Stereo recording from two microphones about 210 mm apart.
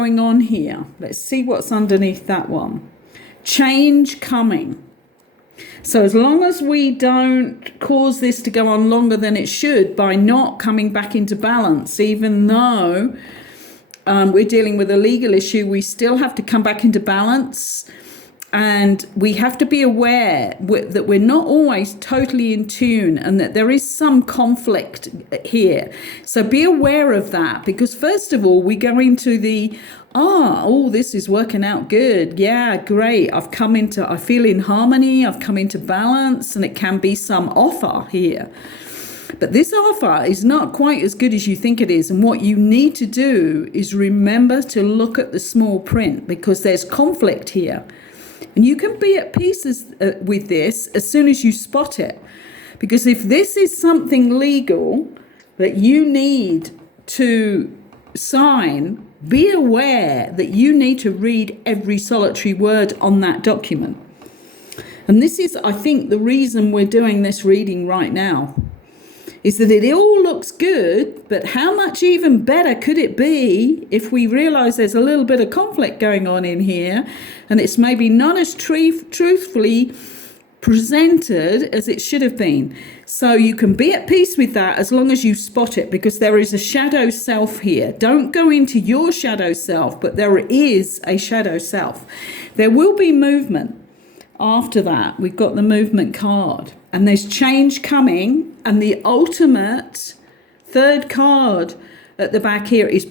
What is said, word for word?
going on here. Let's see what's underneath that one. Change coming. So as long as we don't cause this to go on longer than it should by not coming back into balance, even though um, we're dealing with a legal issue, we still have to come back into balance. And we have to be aware that we're not always totally in tune and that there is some conflict here. So be aware of that, because first of all, we go into the, ah, oh, this is working out good. Yeah, great. I've come into, I feel in harmony. I've come into balance, and it can be some offer here. But this offer is not quite as good as you think it is. And what you need to do is remember to look at the small print, because there's conflict here. And you can be at peace uh, with this as soon as you spot it. Because if this is something legal that you need to sign, be aware that you need to read every solitary word on that document. And this is, I think, the reason we're doing this reading right now, is that it all looks good, but how much even better could it be if we realize there's a little bit of conflict going on in here, and it's maybe not as tr- truthfully presented as it should have been. So you can be at peace with that as long as you spot it, because there is a shadow self here. Don't go into your shadow self, but there is a shadow self. There will be movement. After that, we've got the movement card, and there's change coming, and the ultimate third card at the back here is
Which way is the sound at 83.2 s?
50° left (ahead or behind).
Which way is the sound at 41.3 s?
55° left (ahead or behind).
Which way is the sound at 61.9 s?
55° left (ahead or behind).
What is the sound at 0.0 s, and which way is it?
Speech, 55° left (ahead or behind).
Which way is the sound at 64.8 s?
45° left (ahead or behind).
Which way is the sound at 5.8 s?
50° left (ahead or behind).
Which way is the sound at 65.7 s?
50° left (ahead or behind).